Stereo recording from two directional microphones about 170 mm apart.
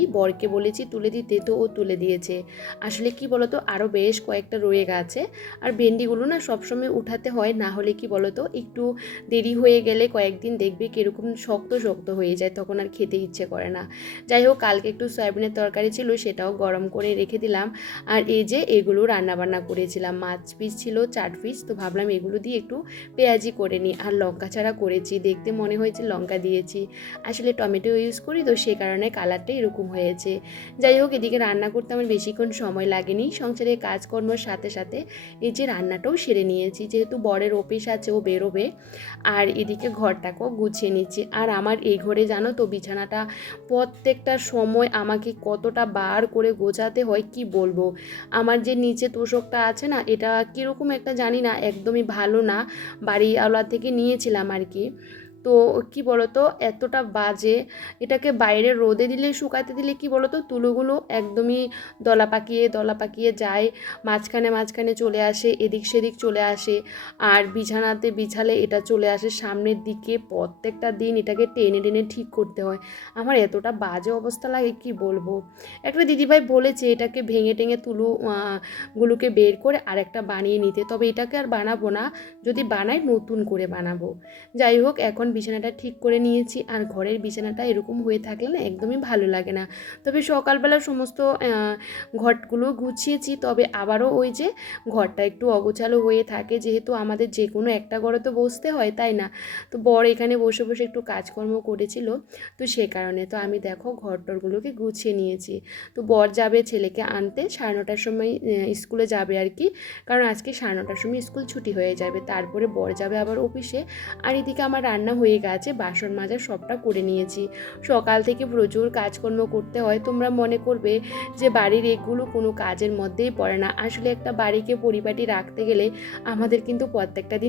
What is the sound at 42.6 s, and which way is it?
A woman's voice, 15° left (ahead or behind).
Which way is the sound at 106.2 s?
20° left (ahead or behind).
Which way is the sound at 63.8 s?
20° left (ahead or behind).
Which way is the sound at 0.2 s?
15° left (ahead or behind).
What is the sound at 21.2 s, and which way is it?
A woman's voice, 20° left (ahead or behind).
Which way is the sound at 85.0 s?
15° left (ahead or behind).